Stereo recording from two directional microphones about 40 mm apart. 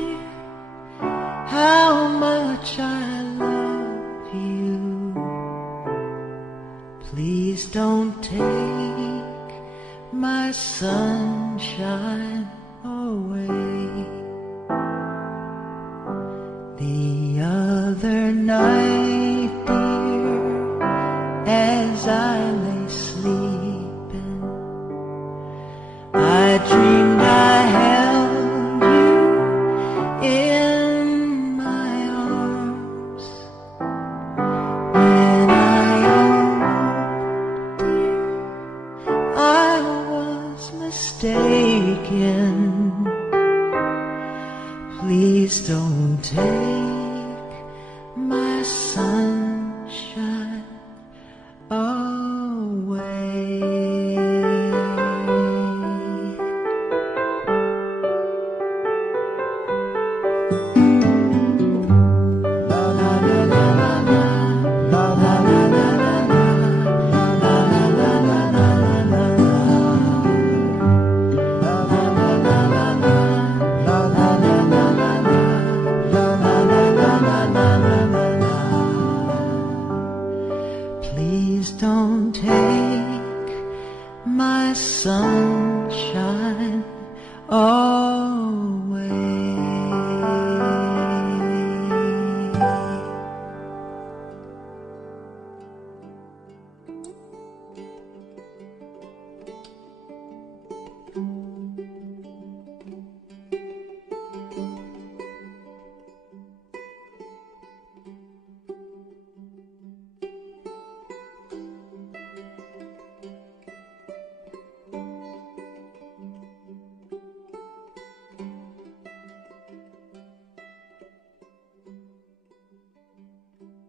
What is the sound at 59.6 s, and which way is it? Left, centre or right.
Music, left.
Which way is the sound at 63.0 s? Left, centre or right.
Left.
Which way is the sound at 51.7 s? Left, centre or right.
Left.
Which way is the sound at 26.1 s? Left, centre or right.
Left.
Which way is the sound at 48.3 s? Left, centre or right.
Left.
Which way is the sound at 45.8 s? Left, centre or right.
Left.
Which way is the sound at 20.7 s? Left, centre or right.
Left.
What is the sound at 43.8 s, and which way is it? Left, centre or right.
Music, left.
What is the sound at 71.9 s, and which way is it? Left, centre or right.
Music, left.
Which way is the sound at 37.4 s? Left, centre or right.
Left.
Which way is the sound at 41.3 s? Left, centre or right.
Left.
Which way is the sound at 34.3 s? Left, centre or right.
Left.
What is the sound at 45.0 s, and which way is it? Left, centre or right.
Music, left.